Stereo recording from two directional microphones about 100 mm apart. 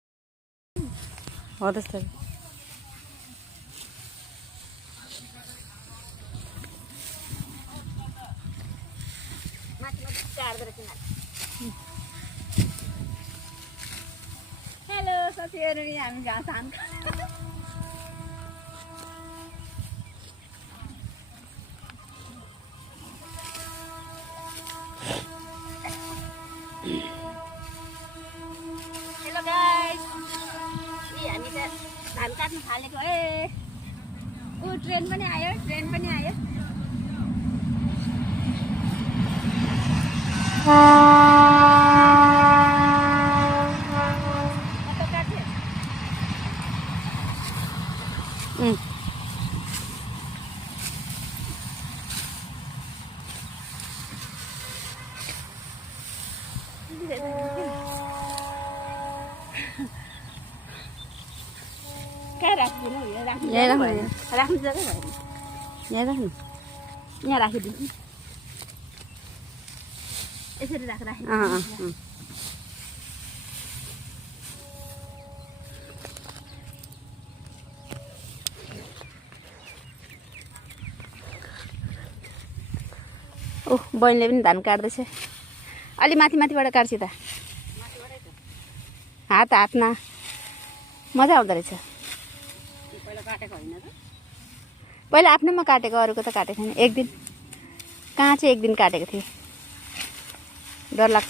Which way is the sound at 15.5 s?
35° left (ahead or behind).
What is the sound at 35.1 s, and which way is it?
Speech, 35° left (ahead or behind).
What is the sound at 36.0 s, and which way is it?
Speech, 20° right (ahead or behind).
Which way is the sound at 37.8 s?
20° left (ahead or behind).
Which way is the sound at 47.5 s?
35° left (ahead or behind).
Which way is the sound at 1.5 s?
20° right (ahead or behind).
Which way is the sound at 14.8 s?
50° left (ahead or behind).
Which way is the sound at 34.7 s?
40° left (ahead or behind).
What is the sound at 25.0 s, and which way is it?
Music, centre (ahead or behind).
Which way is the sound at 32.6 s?
50° left (ahead or behind).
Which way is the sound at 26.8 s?
20° right (ahead or behind).